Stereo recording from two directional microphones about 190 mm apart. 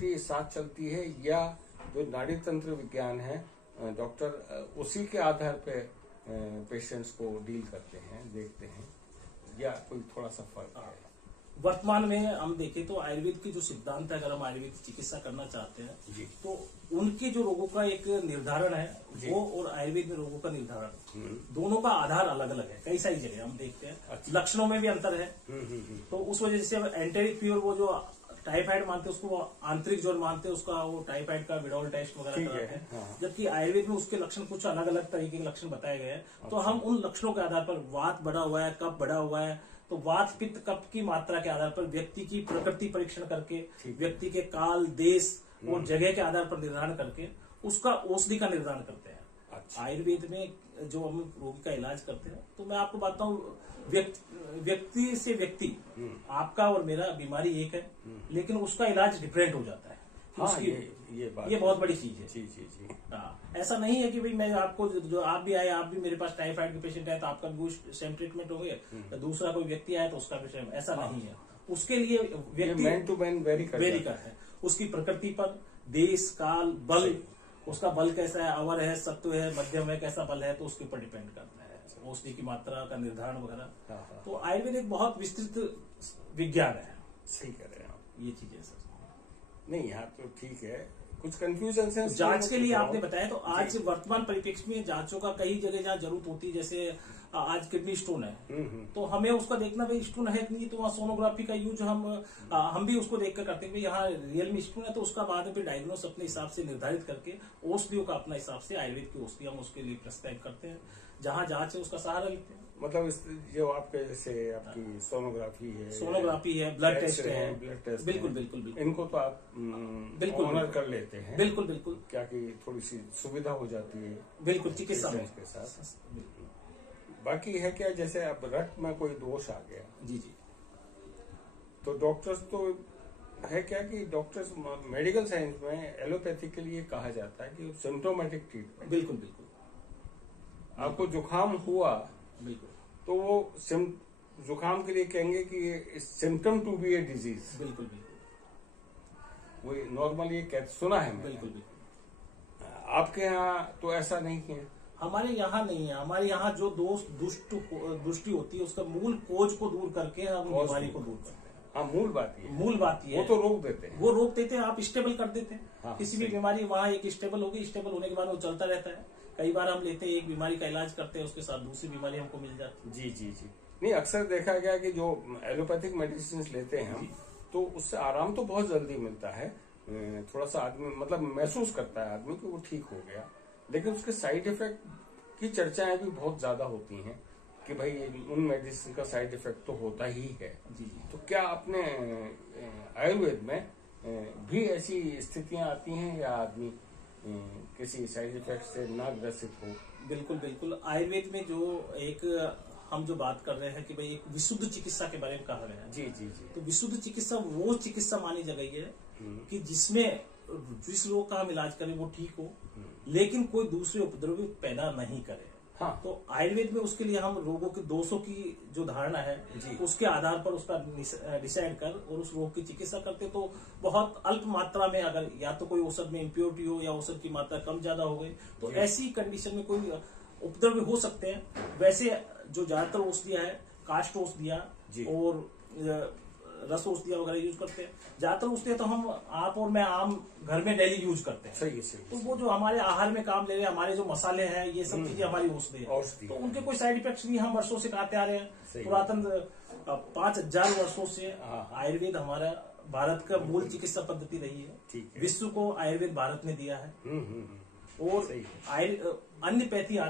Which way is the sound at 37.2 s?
20° right (ahead or behind).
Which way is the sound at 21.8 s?
15° right (ahead or behind).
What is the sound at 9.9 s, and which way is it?
Speech, 5° left (ahead or behind).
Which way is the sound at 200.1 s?
15° right (ahead or behind).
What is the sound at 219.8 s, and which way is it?
A man's voice, 15° right (ahead or behind).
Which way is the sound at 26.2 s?
15° right (ahead or behind).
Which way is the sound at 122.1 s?
10° left (ahead or behind).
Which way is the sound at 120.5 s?
10° left (ahead or behind).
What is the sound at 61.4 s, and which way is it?
A man's voice, 15° right (ahead or behind).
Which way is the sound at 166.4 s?
15° right (ahead or behind).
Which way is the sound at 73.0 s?
10° left (ahead or behind).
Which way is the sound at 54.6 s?
15° right (ahead or behind).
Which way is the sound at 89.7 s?
10° left (ahead or behind).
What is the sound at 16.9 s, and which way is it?
A man's voice, 20° right (ahead or behind).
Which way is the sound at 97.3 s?
15° right (ahead or behind).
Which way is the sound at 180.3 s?
10° left (ahead or behind).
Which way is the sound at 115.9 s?
15° right (ahead or behind).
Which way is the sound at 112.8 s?
10° left (ahead or behind).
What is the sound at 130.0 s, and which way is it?
A man's voice, 15° right (ahead or behind).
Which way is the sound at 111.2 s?
20° right (ahead or behind).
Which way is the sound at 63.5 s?
20° right (ahead or behind).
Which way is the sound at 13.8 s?
20° right (ahead or behind).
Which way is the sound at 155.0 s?
20° right (ahead or behind).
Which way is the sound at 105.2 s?
20° right (ahead or behind).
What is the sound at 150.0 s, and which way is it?
A man's voice, 5° left (ahead or behind).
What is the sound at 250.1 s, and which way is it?
Speech, 20° right (ahead or behind).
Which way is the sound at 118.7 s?
10° left (ahead or behind).